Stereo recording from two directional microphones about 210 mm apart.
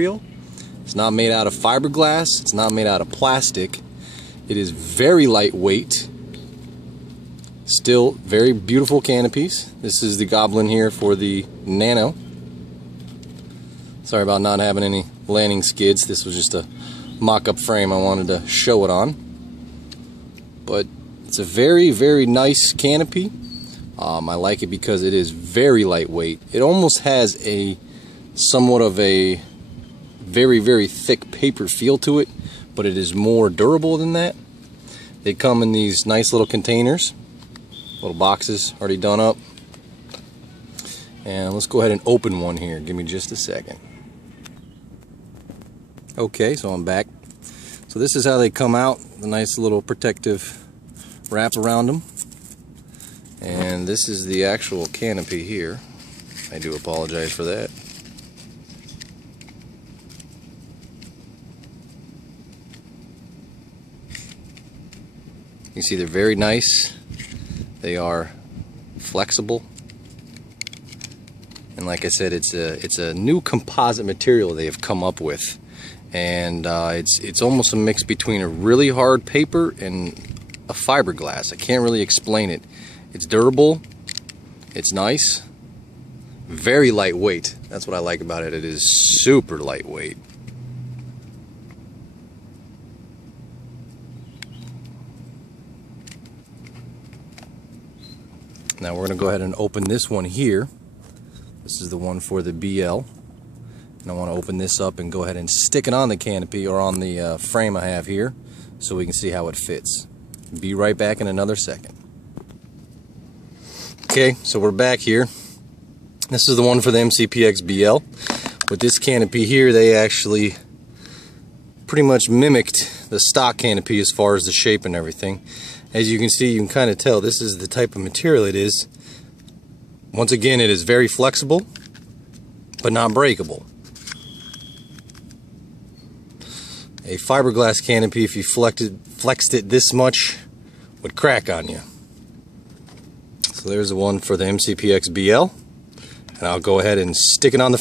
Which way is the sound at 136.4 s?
Centre (ahead or behind).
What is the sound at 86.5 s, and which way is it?
Speech, 5° right (ahead or behind).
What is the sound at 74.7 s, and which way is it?
Speech, 5° right (ahead or behind).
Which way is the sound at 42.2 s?
20° right (ahead or behind).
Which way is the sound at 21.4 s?
20° right (ahead or behind).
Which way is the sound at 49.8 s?
5° right (ahead or behind).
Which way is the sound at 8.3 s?
20° right (ahead or behind).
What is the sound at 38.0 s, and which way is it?
Speech, 20° right (ahead or behind).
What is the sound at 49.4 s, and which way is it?
Speech, 20° right (ahead or behind).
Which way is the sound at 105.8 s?
5° right (ahead or behind).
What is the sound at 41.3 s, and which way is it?
Speech, 20° right (ahead or behind).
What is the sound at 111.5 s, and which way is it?
Speech, 20° right (ahead or behind).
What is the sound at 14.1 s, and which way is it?
Speech, 25° right (ahead or behind).